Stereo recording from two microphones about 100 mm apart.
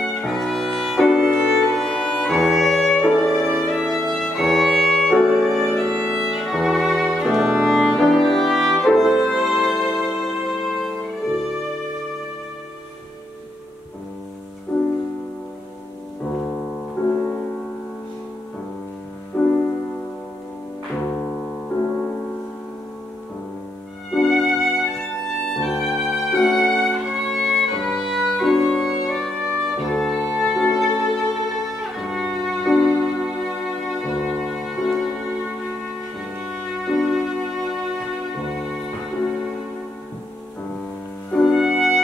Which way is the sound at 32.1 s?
Centre (ahead or behind).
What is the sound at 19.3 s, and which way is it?
Music, 15° left (ahead or behind).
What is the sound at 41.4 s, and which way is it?
Music, centre (ahead or behind).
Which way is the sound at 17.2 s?
15° left (ahead or behind).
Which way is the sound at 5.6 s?
5° left (ahead or behind).